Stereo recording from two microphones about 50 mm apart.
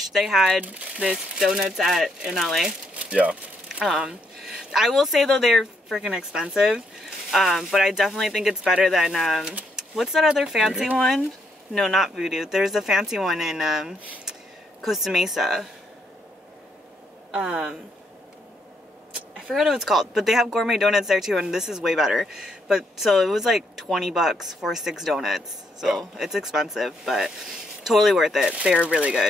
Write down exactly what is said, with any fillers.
They had this donuts at in L A. Yeah. Um, I will say though they're freaking expensive, um, but I definitely think it's better than um, what's that other fancy Voodoo? one? No, not Voodoo. There's a fancy one in um, Costa Mesa. Um, I forgot what it's called, but they have gourmet donuts there too, and this is way better. But so it was like twenty bucks for six donuts, so yeah. It's expensive, but totally worth it. They're really good.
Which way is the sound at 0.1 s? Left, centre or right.
Centre.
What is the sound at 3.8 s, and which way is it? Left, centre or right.
Speech, centre.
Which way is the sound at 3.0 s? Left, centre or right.
Right.